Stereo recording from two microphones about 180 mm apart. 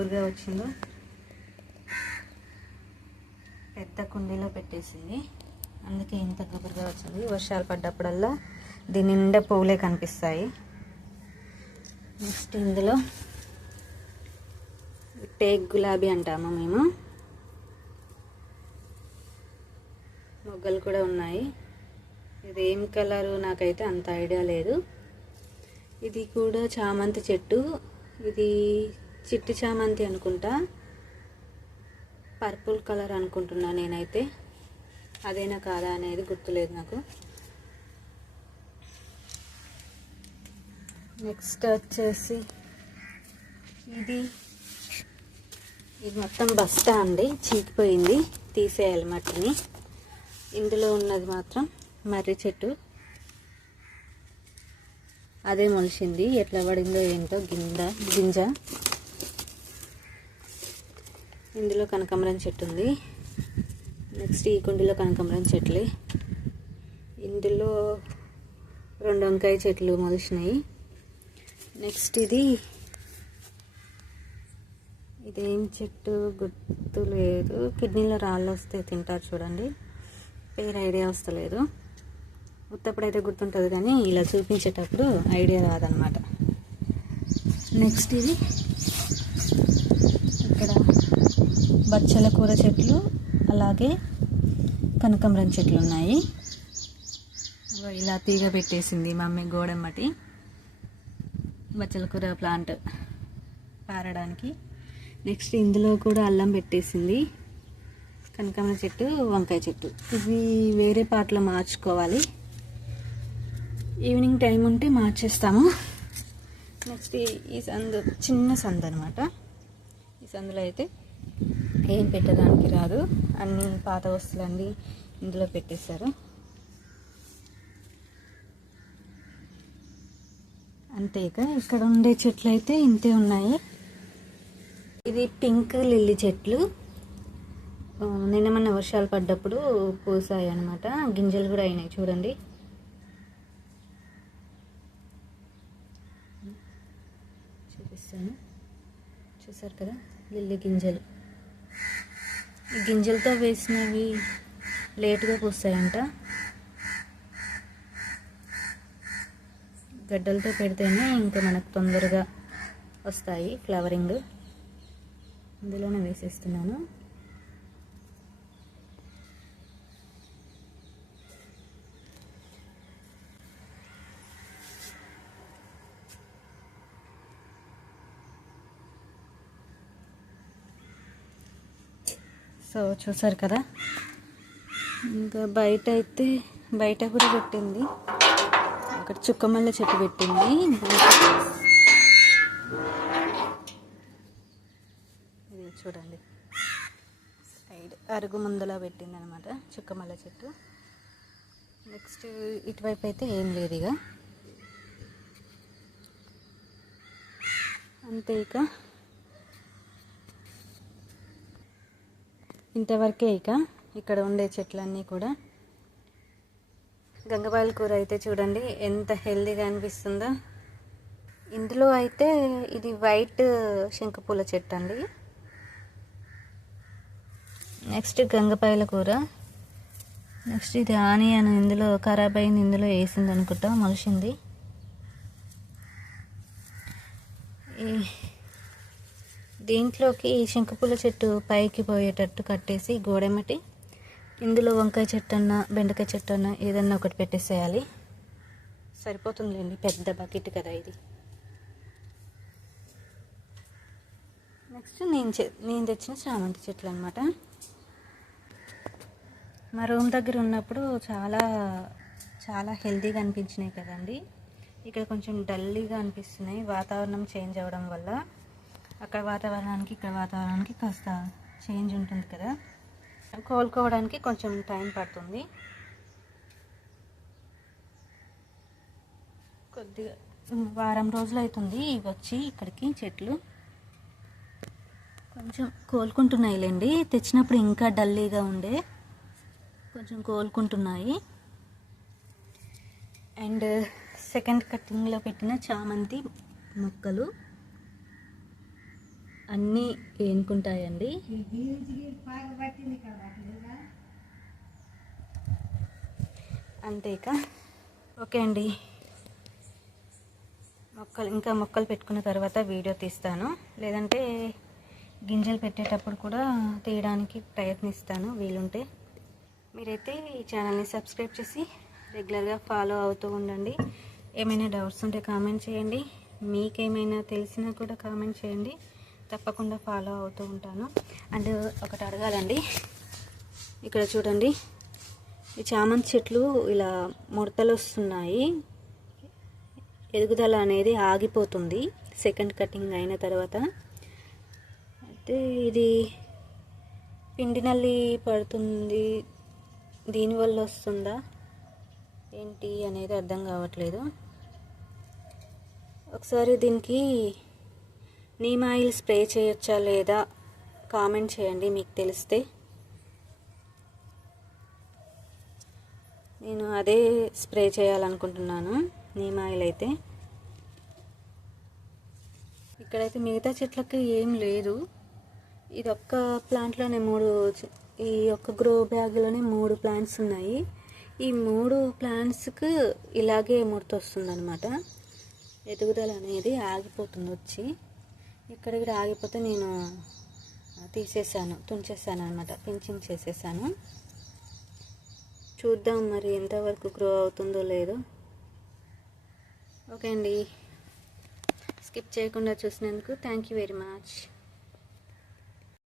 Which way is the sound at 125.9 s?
10° left (ahead or behind).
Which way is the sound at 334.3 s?
Centre (ahead or behind).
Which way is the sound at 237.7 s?
5° left (ahead or behind).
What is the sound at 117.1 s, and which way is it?
A woman's voice, centre (ahead or behind).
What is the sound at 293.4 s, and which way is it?
Speech, centre (ahead or behind).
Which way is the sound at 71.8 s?
15° left (ahead or behind).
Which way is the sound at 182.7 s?
Centre (ahead or behind).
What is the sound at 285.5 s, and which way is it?
A woman's voice, centre (ahead or behind).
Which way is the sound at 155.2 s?
Centre (ahead or behind).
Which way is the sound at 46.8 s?
Centre (ahead or behind).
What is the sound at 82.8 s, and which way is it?
Speech, 10° left (ahead or behind).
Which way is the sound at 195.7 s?
Centre (ahead or behind).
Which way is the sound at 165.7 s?
10° right (ahead or behind).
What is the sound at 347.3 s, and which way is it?
Speech, centre (ahead or behind).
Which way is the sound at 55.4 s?
25° right (ahead or behind).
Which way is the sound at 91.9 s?
Centre (ahead or behind).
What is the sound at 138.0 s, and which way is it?
A woman's voice, 5° right (ahead or behind).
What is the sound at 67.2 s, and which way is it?
Speech, centre (ahead or behind).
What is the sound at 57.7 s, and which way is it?
Speech, 5° right (ahead or behind).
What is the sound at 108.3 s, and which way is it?
A woman's voice, 10° left (ahead or behind).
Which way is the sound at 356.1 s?
Centre (ahead or behind).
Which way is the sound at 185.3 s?
Centre (ahead or behind).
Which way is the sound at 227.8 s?
Centre (ahead or behind).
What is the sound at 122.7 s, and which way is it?
A woman's voice, centre (ahead or behind).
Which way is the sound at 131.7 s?
20° left (ahead or behind).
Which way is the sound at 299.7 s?
Centre (ahead or behind).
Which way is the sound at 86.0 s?
10° left (ahead or behind).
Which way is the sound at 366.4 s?
Centre (ahead or behind).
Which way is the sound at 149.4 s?
Centre (ahead or behind).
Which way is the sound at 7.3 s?
Centre (ahead or behind).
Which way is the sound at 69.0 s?
15° right (ahead or behind).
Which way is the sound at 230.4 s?
Centre (ahead or behind).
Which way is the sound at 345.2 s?
Centre (ahead or behind).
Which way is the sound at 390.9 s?
5° right (ahead or behind).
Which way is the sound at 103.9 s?
5° left (ahead or behind).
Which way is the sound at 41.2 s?
Centre (ahead or behind).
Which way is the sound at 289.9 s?
Centre (ahead or behind).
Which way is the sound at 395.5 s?
Centre (ahead or behind).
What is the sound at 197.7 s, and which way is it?
A woman's voice, centre (ahead or behind).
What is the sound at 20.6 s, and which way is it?
A woman's voice, centre (ahead or behind).